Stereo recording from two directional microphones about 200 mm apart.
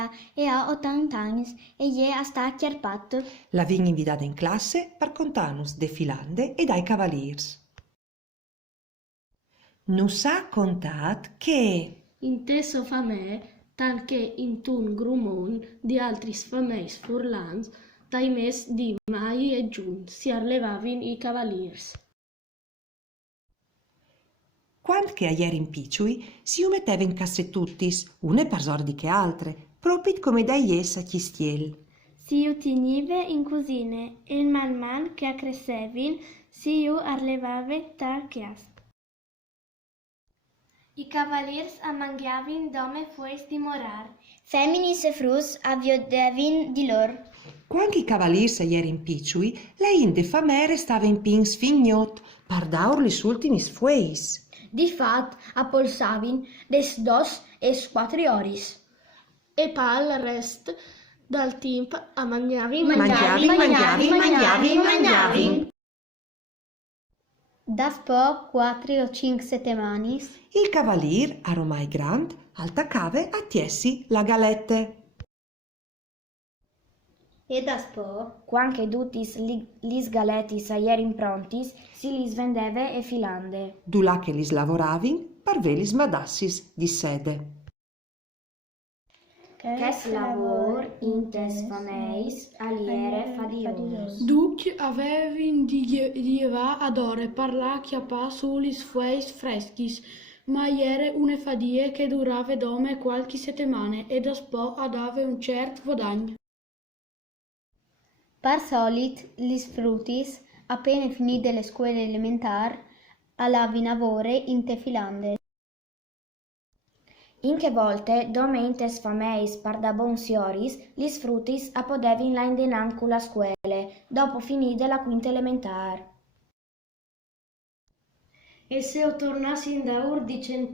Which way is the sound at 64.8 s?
45° right (ahead or behind).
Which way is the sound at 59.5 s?
20° right (ahead or behind).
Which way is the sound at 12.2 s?
50° right (ahead or behind).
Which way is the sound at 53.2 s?
10° left (ahead or behind).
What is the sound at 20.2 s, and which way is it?
A woman's voice, 45° right (ahead or behind).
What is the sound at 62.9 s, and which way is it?
Speech, 10° left (ahead or behind).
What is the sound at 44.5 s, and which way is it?
Speech, 45° right (ahead or behind).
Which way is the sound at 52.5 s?
25° right (ahead or behind).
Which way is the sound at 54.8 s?
50° right (ahead or behind).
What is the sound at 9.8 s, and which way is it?
Speech, 40° right (ahead or behind).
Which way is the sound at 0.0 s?
45° right (ahead or behind).